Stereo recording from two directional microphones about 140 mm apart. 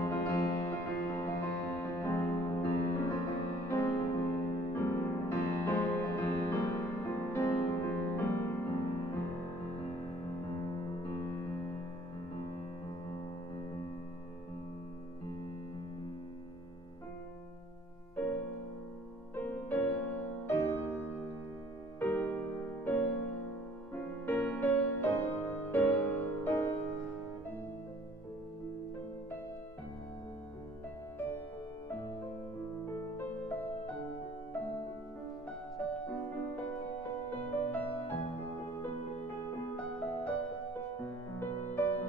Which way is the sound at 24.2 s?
15° left (ahead or behind).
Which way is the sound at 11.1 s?
20° left (ahead or behind).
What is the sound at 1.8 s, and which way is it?
Music, 20° left (ahead or behind).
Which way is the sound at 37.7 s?
15° left (ahead or behind).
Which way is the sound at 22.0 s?
10° left (ahead or behind).